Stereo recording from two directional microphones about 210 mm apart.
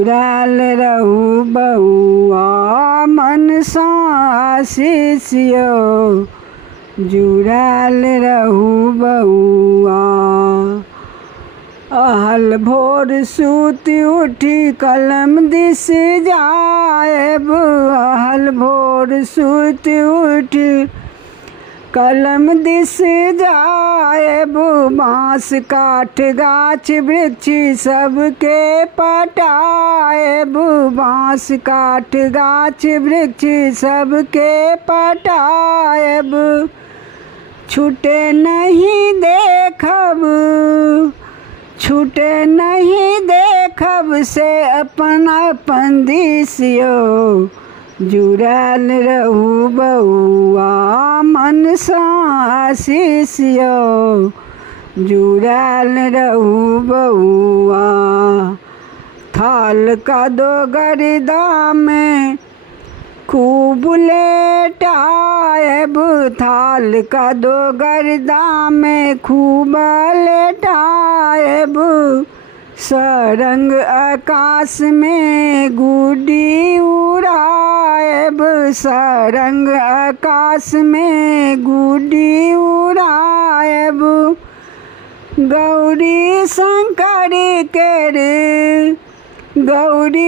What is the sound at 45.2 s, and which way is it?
Mantra, 35° right (ahead or behind).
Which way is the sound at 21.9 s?
30° right (ahead or behind).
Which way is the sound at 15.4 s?
30° right (ahead or behind).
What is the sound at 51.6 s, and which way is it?
Mantra, 35° right (ahead or behind).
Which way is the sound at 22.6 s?
30° right (ahead or behind).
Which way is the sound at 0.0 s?
35° right (ahead or behind).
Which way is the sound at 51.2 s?
30° right (ahead or behind).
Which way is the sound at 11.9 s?
30° right (ahead or behind).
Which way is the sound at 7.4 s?
35° right (ahead or behind).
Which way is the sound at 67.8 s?
35° right (ahead or behind).